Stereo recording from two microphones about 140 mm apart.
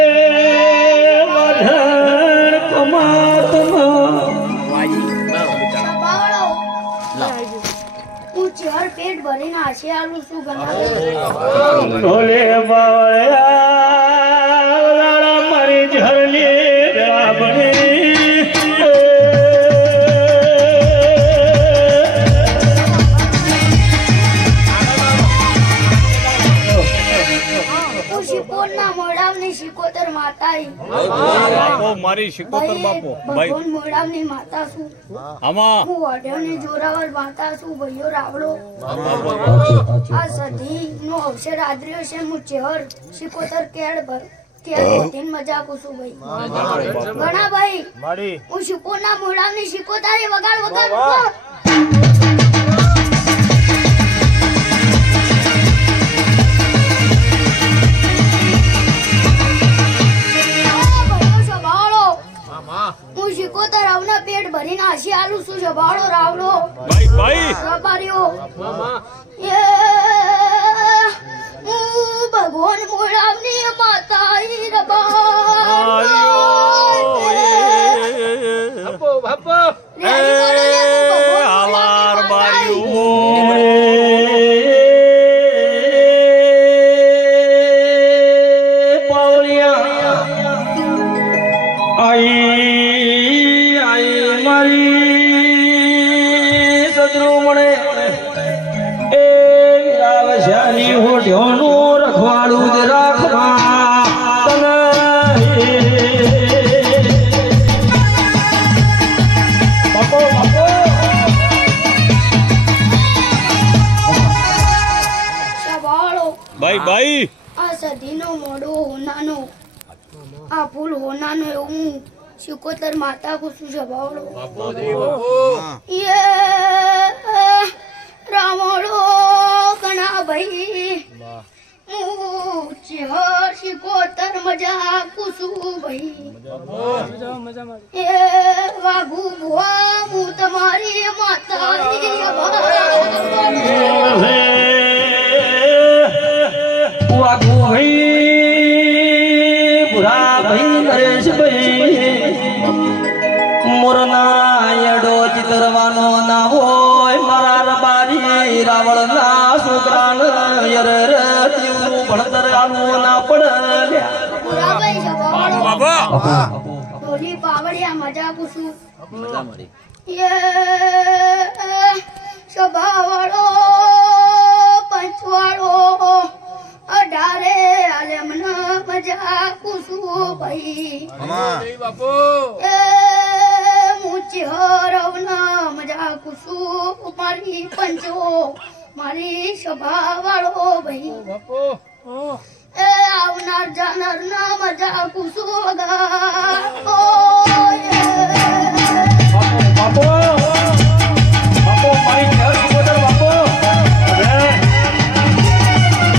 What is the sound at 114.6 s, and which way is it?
Music, 35° left (ahead or behind).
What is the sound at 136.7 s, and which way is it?
A child's voice, 10° left (ahead or behind).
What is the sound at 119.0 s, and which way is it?
Speech, 25° left (ahead or behind).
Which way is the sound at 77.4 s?
40° left (ahead or behind).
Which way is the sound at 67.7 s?
20° left (ahead or behind).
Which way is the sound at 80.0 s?
65° left (ahead or behind).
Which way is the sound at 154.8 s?
15° left (ahead or behind).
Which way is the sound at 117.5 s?
35° left (ahead or behind).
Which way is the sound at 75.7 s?
60° left (ahead or behind).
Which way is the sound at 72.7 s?
20° left (ahead or behind).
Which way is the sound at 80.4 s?
55° left (ahead or behind).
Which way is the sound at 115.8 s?
45° left (ahead or behind).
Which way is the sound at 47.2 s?
20° left (ahead or behind).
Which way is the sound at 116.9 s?
55° left (ahead or behind).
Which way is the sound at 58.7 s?
20° left (ahead or behind).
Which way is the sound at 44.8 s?
80° left.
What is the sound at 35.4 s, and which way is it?
Speech, 65° left (ahead or behind).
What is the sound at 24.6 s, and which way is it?
Music, 50° left (ahead or behind).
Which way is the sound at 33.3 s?
65° left (ahead or behind).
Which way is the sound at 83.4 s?
20° left (ahead or behind).